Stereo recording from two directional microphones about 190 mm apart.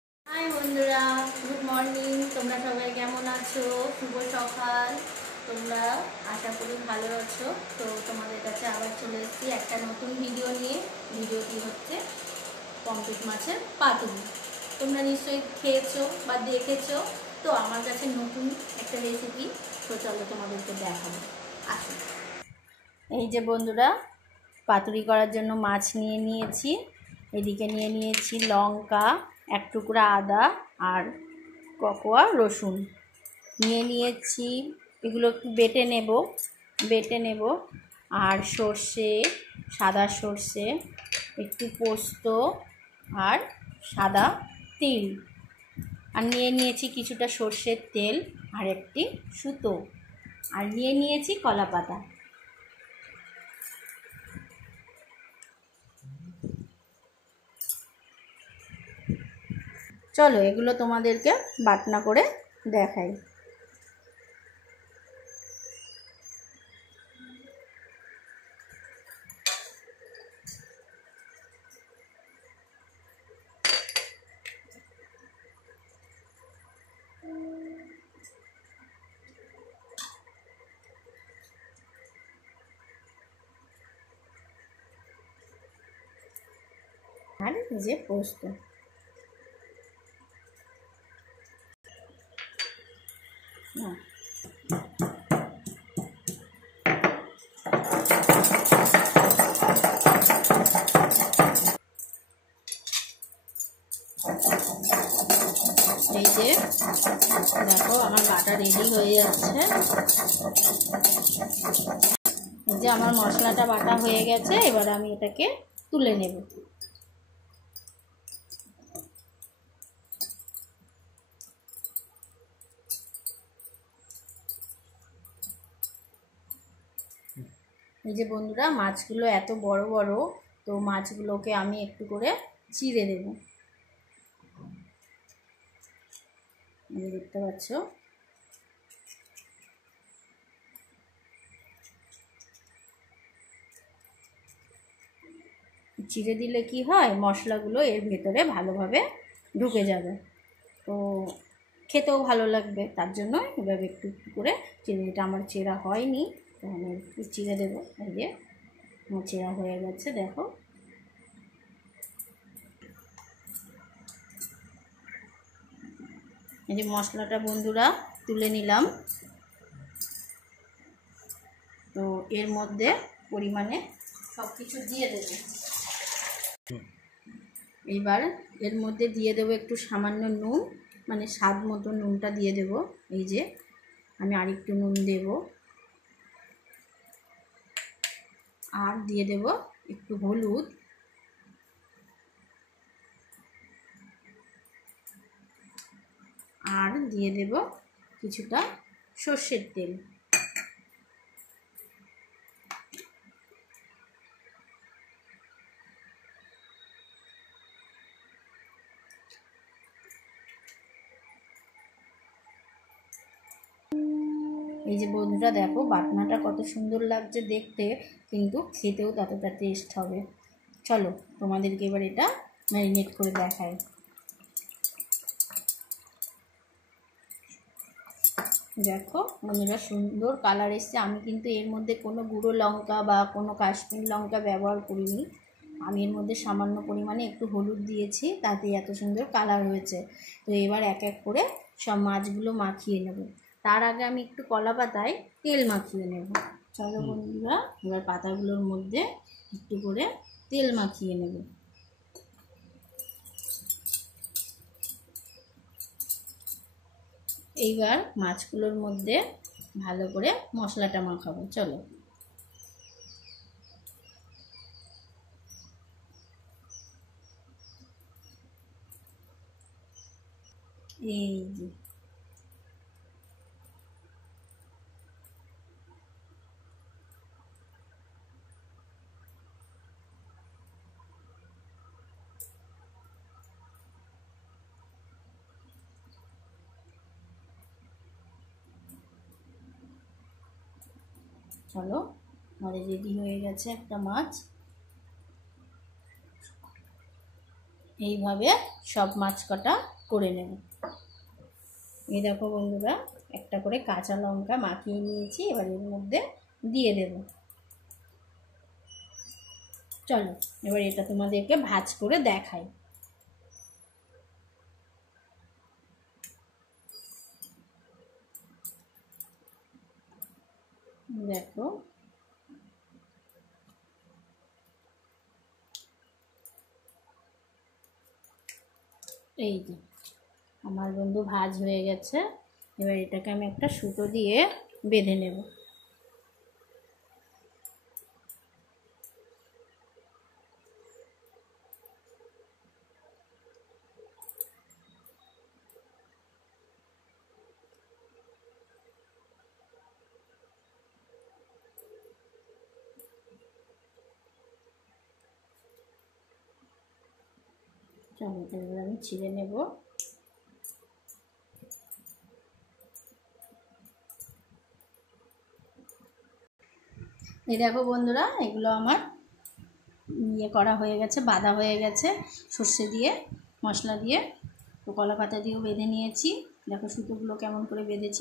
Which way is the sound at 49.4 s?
10° left (ahead or behind).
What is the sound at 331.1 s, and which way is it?
Speech, 30° left (ahead or behind).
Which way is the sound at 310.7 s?
30° left (ahead or behind).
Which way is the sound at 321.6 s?
25° left (ahead or behind).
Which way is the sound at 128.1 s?
15° left (ahead or behind).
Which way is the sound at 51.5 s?
10° right (ahead or behind).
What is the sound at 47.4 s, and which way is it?
A woman's voice, centre (ahead or behind).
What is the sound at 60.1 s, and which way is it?
Speech, 20° left (ahead or behind).